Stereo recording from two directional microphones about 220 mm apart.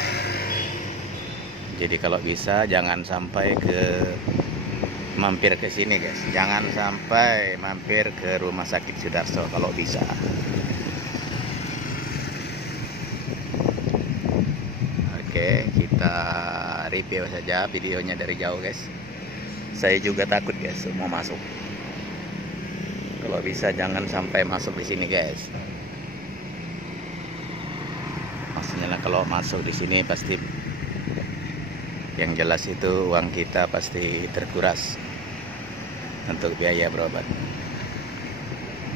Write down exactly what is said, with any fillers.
Jadi kalau bisa jangan sampai ke mampir ke sini guys, jangan sampai mampir ke Rumah Sakit Sudarso kalau bisa. Oke, kita review saja videonya dari jauh guys. Saya juga takut guys mau masuk. Kalau bisa jangan sampai masuk di sini guys. Maksudnya kalau masuk di sini pasti yang jelas itu uang kita pasti terkuras untuk biaya berobat.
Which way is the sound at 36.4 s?
20° right (ahead or behind).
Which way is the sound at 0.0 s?
45° left (ahead or behind).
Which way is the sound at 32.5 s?
20° right (ahead or behind).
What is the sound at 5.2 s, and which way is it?
Speech, 20° right (ahead or behind).